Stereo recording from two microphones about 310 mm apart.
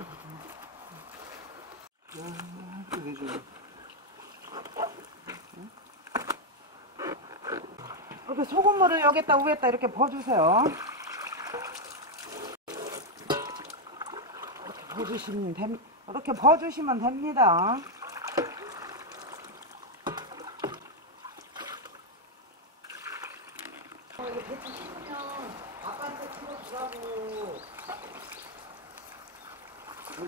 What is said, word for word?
이렇게 소금물을 여기다 위에다 이렇게 부어주세요. 이렇게 부어주시면 됩, 이렇게 부어주시면 됩니다. 이거 배추 씻으면 아빠한테 집어주라고.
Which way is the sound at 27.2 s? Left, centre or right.
Right.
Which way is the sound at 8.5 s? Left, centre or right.
Centre.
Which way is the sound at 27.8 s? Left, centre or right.
Centre.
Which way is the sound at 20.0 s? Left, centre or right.
Centre.